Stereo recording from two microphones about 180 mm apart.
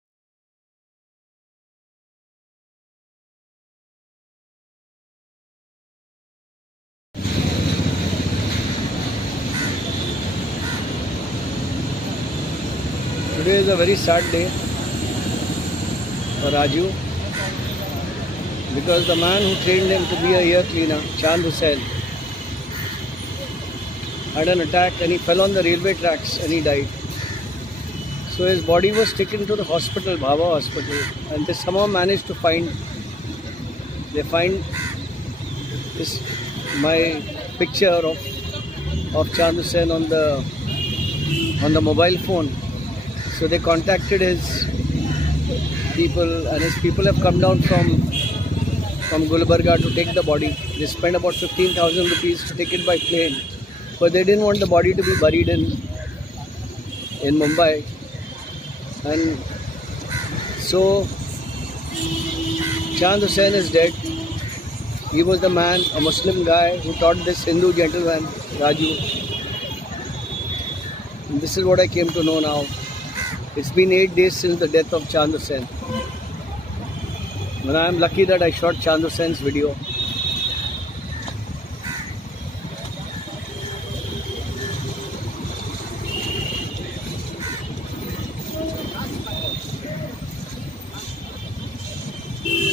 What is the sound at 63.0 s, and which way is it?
Speech, 20° left (ahead or behind).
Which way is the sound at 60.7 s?
20° left (ahead or behind).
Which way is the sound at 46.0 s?
15° left (ahead or behind).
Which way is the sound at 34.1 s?
15° left (ahead or behind).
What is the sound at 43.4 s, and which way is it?
Speech, 15° left (ahead or behind).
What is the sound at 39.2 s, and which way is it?
Speech, 15° left (ahead or behind).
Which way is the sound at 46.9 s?
15° left (ahead or behind).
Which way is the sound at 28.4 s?
15° left (ahead or behind).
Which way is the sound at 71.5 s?
25° left (ahead or behind).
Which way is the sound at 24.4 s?
15° left (ahead or behind).